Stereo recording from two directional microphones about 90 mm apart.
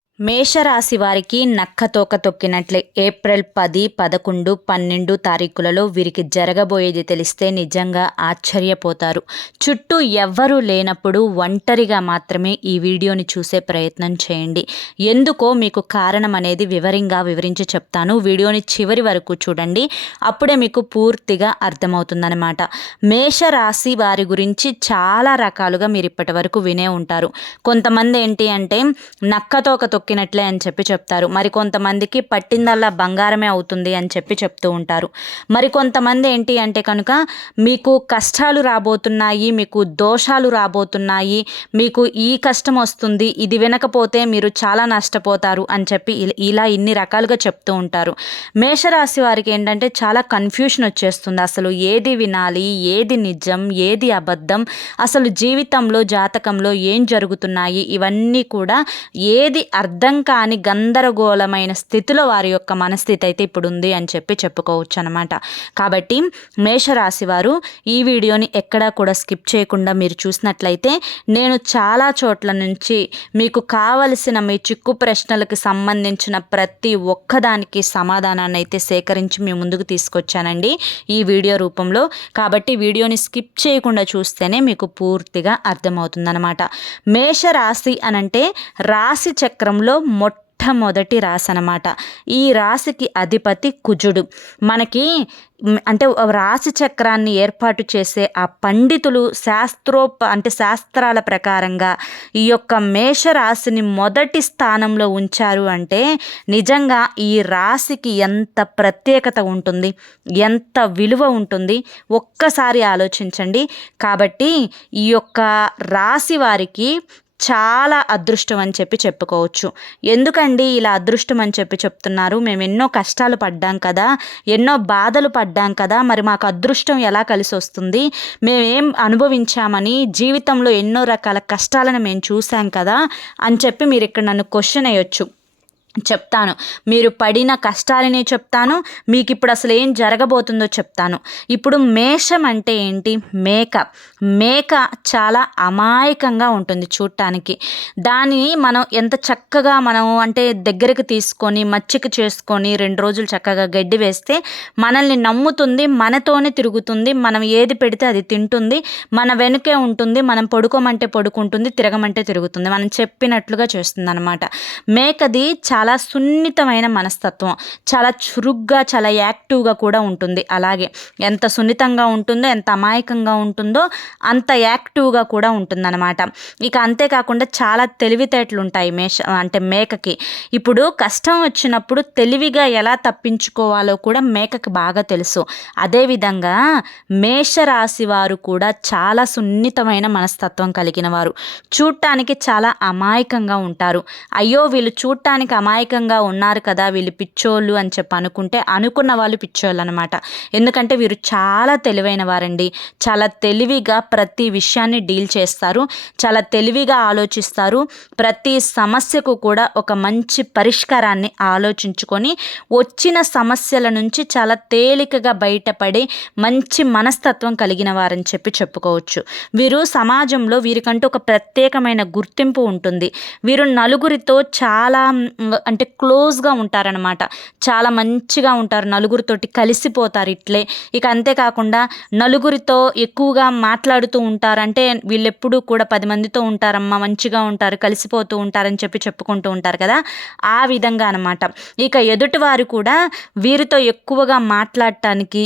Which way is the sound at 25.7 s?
45° left (ahead or behind).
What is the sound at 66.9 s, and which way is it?
Speech, 35° left (ahead or behind).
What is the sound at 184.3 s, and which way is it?
A woman's voice, 25° left (ahead or behind).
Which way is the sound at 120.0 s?
25° left (ahead or behind).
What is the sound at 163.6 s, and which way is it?
Speech, 45° left (ahead or behind).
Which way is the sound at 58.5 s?
35° left (ahead or behind).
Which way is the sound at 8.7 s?
55° left (ahead or behind).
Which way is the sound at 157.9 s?
35° left (ahead or behind).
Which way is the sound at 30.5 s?
25° left (ahead or behind).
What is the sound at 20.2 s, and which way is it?
Speech, 50° left (ahead or behind).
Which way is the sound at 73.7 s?
25° left (ahead or behind).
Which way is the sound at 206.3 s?
25° left (ahead or behind).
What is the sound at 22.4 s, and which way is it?
Speech, 45° left (ahead or behind).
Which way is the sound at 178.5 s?
20° left (ahead or behind).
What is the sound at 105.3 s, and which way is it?
A woman's voice, 35° left (ahead or behind).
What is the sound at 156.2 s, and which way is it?
Speech, 10° left (ahead or behind).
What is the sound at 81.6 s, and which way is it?
Speech, 45° left (ahead or behind).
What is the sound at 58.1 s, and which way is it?
A woman's voice, 10° left (ahead or behind).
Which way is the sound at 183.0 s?
35° left (ahead or behind).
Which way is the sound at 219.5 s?
45° left (ahead or behind).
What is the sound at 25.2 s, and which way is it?
Speech, 20° left (ahead or behind).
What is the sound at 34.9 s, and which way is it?
Speech, 35° left (ahead or behind).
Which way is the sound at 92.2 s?
30° left (ahead or behind).